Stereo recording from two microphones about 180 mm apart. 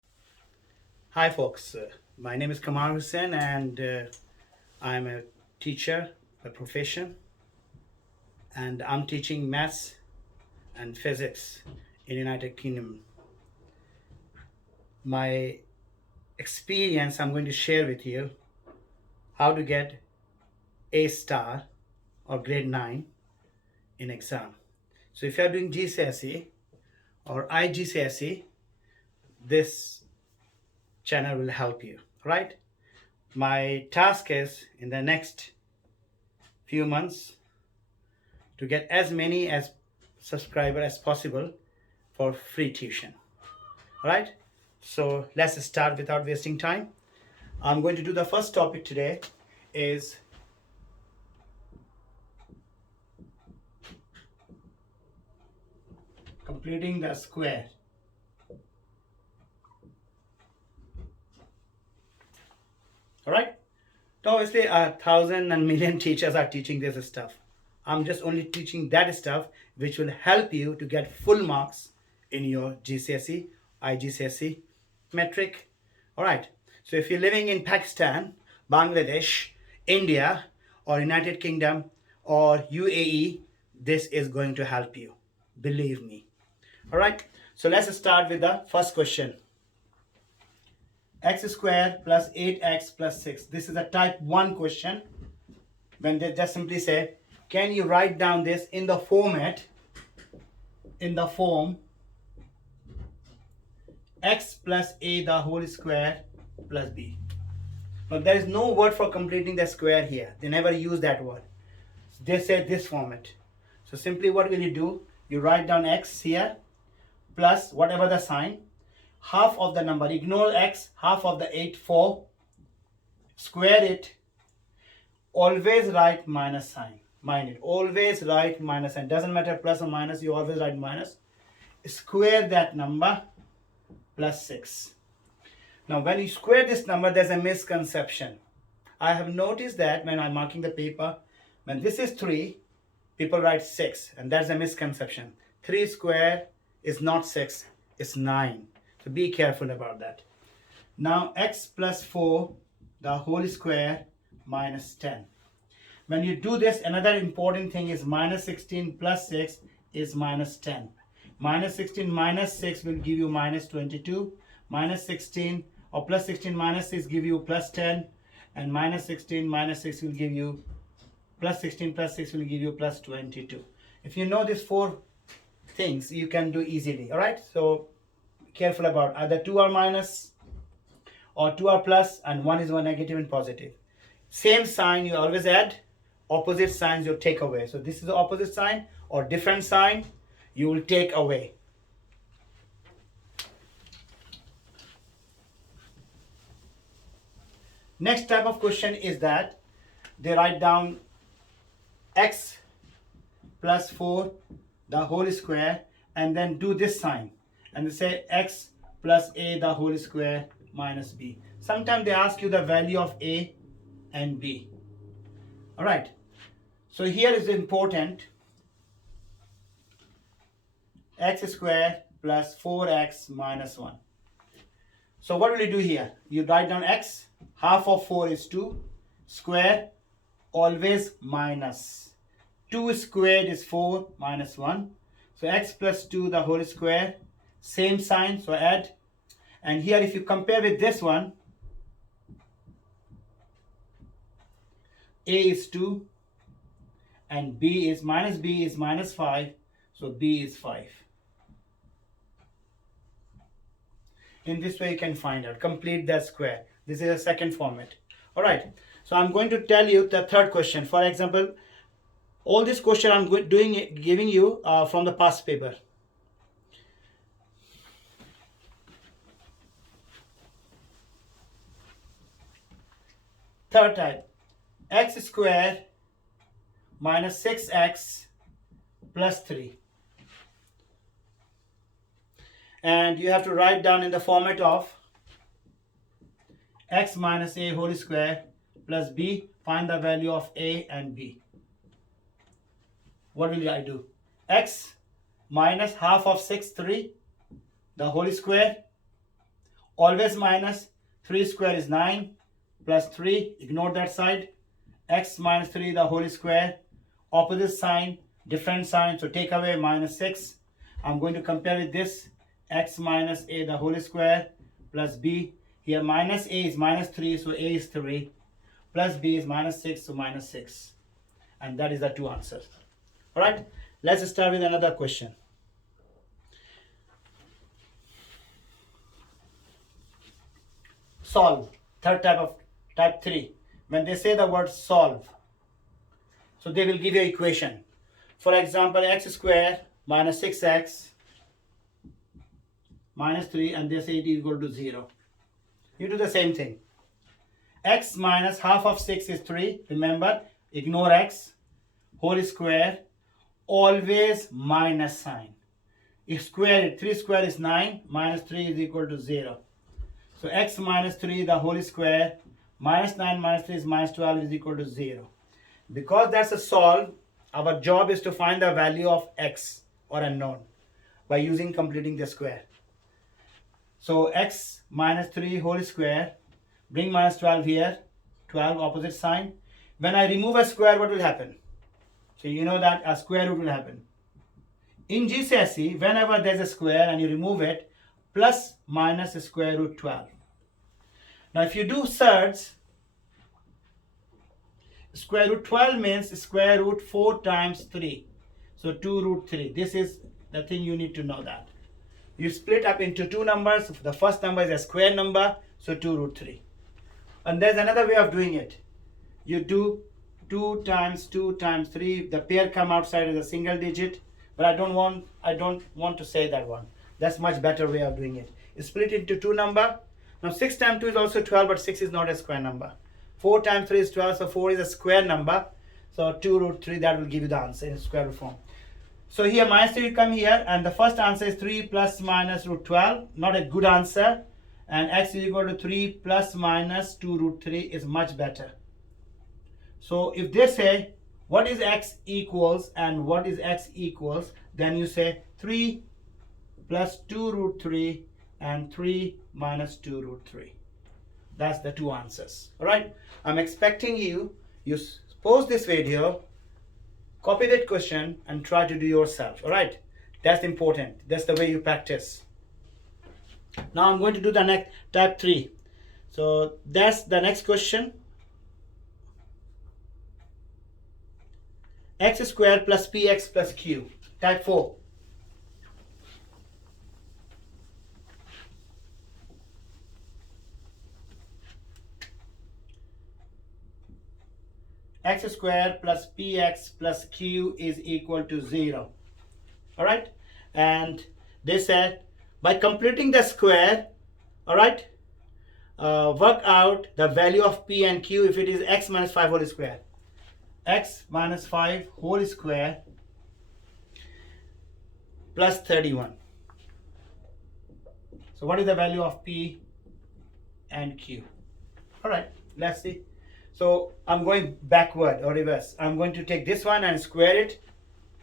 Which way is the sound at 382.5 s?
10° left (ahead or behind).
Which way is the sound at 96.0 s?
15° left (ahead or behind).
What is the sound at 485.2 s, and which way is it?
Speech, 15° left (ahead or behind).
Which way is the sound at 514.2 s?
10° left (ahead or behind).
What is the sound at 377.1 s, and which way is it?
A man's voice, 10° left (ahead or behind).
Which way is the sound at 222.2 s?
15° left (ahead or behind).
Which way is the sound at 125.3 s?
10° left (ahead or behind).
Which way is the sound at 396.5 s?
Centre (ahead or behind).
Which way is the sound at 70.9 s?
10° left (ahead or behind).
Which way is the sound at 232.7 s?
10° left (ahead or behind).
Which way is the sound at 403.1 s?
5° left (ahead or behind).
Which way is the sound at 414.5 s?
20° left (ahead or behind).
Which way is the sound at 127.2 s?
15° left (ahead or behind).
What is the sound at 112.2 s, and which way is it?
Speech, 10° left (ahead or behind).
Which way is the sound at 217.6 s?
15° left (ahead or behind).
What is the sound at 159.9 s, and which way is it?
Speech, centre (ahead or behind).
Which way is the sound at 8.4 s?
5° left (ahead or behind).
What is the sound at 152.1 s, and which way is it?
Speech, 10° left (ahead or behind).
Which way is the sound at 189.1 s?
10° left (ahead or behind).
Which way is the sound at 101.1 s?
Centre (ahead or behind).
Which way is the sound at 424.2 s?
Centre (ahead or behind).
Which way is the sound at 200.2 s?
10° left (ahead or behind).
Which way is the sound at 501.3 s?
Centre (ahead or behind).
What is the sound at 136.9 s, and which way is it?
Speech, 10° left (ahead or behind).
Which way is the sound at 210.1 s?
10° left (ahead or behind).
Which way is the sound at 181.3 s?
5° left (ahead or behind).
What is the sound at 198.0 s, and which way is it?
A man's voice, centre (ahead or behind).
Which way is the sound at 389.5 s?
5° left (ahead or behind).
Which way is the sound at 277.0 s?
10° left (ahead or behind).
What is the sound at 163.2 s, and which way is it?
Speech, centre (ahead or behind).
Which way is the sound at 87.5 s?
20° left (ahead or behind).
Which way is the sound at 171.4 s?
Centre (ahead or behind).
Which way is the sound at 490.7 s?
25° left (ahead or behind).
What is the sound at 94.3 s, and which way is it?
Speech, 10° left (ahead or behind).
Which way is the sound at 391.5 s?
10° left (ahead or behind).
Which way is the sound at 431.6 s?
5° left (ahead or behind).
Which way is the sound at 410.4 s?
15° left (ahead or behind).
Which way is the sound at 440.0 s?
5° left (ahead or behind).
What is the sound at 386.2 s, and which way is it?
A man's voice, 5° left (ahead or behind).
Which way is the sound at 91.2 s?
10° left (ahead or behind).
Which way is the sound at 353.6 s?
10° left (ahead or behind).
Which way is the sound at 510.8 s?
5° right (ahead or behind).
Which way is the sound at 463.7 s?
25° left (ahead or behind).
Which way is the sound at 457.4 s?
10° left (ahead or behind).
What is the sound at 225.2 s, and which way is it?
Speech, 15° left (ahead or behind).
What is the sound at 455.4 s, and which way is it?
Speech, 20° left (ahead or behind).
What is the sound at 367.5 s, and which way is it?
Speech, 10° left (ahead or behind).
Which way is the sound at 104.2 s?
Centre (ahead or behind).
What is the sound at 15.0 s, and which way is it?
Speech, 10° left (ahead or behind).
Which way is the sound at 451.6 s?
10° left (ahead or behind).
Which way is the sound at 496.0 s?
25° left (ahead or behind).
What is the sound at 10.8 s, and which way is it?
Speech, 5° left (ahead or behind).